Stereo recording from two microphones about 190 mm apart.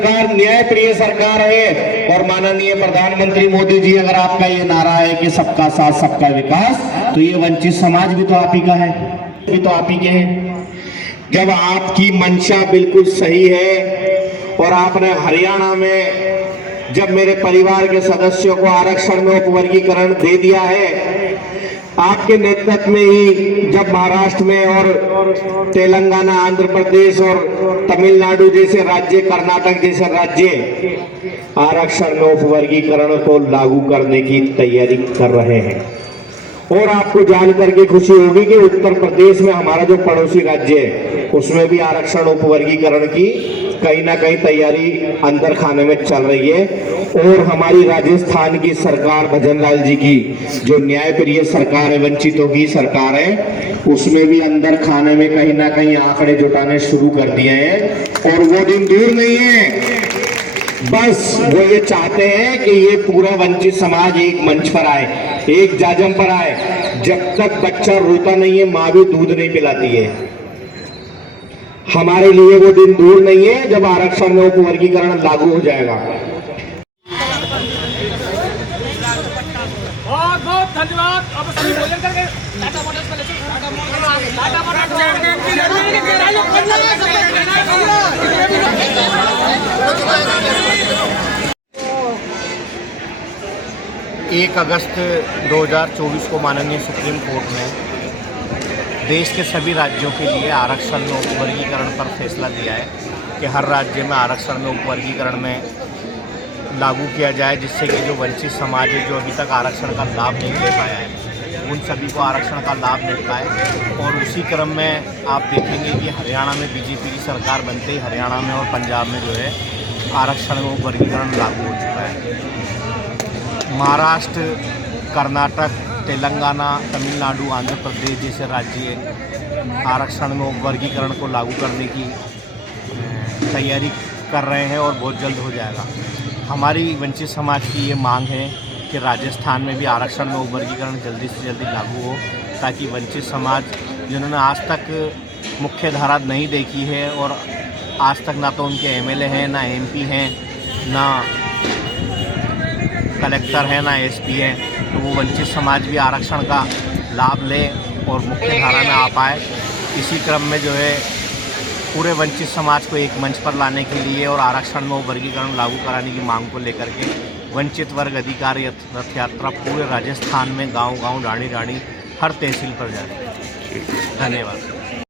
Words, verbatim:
न्यायप्रिय सरकार है और माननीय प्रधानमंत्री मोदी जी, अगर आपका ये नारा है कि सबका साथ सबका विकास, तो ये वंचित समाज भी तो आप ही का है, भी तो आप ही के हैं। जब आपकी मंशा बिल्कुल सही है और आपने हरियाणा में जब मेरे परिवार के सदस्यों को आरक्षण में उपवर्गीकरण दे दिया है, आपके नेतृत्व में ही जब महाराष्ट्र में और तेलंगाना, आंध्र प्रदेश और तमिलनाडु जैसे राज्य, कर्नाटक जैसे राज्य आरक्षण में उपवर्गीकरण को लागू करने की तैयारी कर रहे हैं। और आपको जानकर के खुशी होगी कि उत्तर प्रदेश में, हमारा जो पड़ोसी राज्य है, उसमें भी आरक्षण उपवर्गीकरण की कहीं ना कहीं तैयारी अंदर खाने में चल रही है। और हमारी राजस्थान की सरकार, भजन लाल जी की जो न्यायप्रिय सरकार है, वंचितों की सरकार है, उसमें भी अंदर खाने में कहीं ना कहीं आंकड़े जुटाने शुरू कर दिए हैं। और वो दिन दूर नहीं है, बस वो ये चाहते हैं कि ये पूरा वंचित समाज एक मंच पर आए, एक जाजम पर आए। जब तक बच्चा रोता नहीं है, माँ भी दूध नहीं पिलाती है। हमारे लिए वो दिन दूर नहीं है जब आरक्षण में उपवर्गीकरण लागू हो जाएगा। बहुत बहुत धन्यवाद। अब भोजन करके टाटा मोटर्स का लेकर टाटा एक अगस्त दो हज़ार चौबीस को माननीय सुप्रीम कोर्ट ने देश के सभी राज्यों के लिए आरक्षण में उपवर्गीकरण पर फैसला दिया है कि हर राज्य में आरक्षण में उपवर्गीकरण में लागू किया जाए, जिससे कि जो वंचित समाज है, जो अभी तक आरक्षण का लाभ नहीं ले पाया है, उन सभी को आरक्षण का लाभ मिल पाए। और उसी क्रम में आप देखेंगे कि हरियाणा में बीजेपी की सरकार बनते ही हरियाणा में और पंजाब में जो है आरक्षण में उपवर्गीकरण लागू हो चुका है। महाराष्ट्र, कर्नाटक, तेलंगाना, तमिलनाडु, आंध्र प्रदेश जैसे राज्य आरक्षण में उपवर्गीकरण को लागू करने की तैयारी कर रहे हैं और बहुत जल्द हो जाएगा। हमारी वंचित समाज की ये मांग है कि राजस्थान में भी आरक्षण में उपवर्गीकरण जल्दी से जल्दी लागू हो, ताकि वंचित समाज जिन्होंने आज तक मुख्य धारा नहीं देखी है और आज तक ना तो उनके एमएलए हैं, ना एमपी हैं, ना कलेक्टर है, ना एसपी है, तो वो वंचित समाज भी आरक्षण का लाभ ले और मुख्य धारा में आ पाए। इसी क्रम में जो है पूरे वंचित समाज को एक मंच पर लाने के लिए और आरक्षण में वर्गीकरण लागू कराने की मांग को लेकर के वंचित वर्ग अधिकार रथ यात्रा पूरे राजस्थान में गांव-गांव, रानी रानी हर तहसील पर जा रही है। धन्यवाद।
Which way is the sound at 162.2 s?
20° left (ahead or behind).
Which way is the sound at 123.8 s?
20° left (ahead or behind).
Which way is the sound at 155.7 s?
20° left (ahead or behind).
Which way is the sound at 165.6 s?
15° left (ahead or behind).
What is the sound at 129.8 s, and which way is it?
A man's voice, 20° left (ahead or behind).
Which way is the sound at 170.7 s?
15° left (ahead or behind).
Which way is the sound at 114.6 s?
25° left (ahead or behind).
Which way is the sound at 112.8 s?
20° left (ahead or behind).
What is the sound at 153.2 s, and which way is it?
Speech, 25° left (ahead or behind).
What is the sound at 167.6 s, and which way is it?
A man's voice, 20° left (ahead or behind).